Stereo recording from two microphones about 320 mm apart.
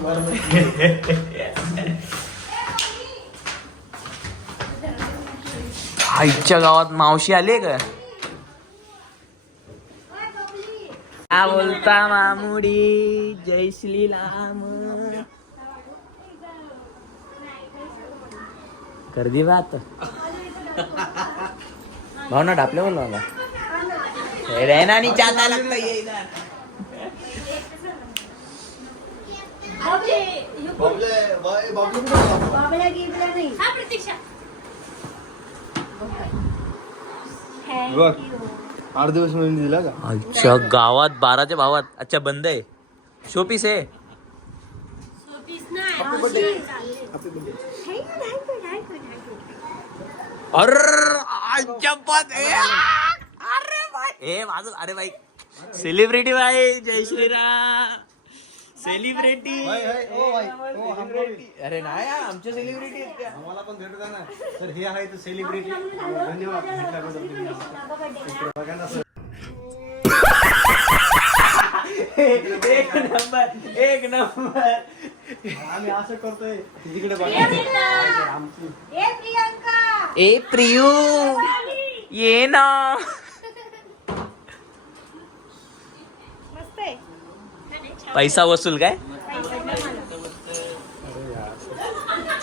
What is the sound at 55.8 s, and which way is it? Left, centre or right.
Speech, centre.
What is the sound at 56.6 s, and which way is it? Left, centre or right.
Male singing, centre.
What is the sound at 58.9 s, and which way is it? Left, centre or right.
Speech, left.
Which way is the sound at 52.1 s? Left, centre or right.
Centre.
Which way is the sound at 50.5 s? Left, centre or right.
Centre.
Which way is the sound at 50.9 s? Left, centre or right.
Centre.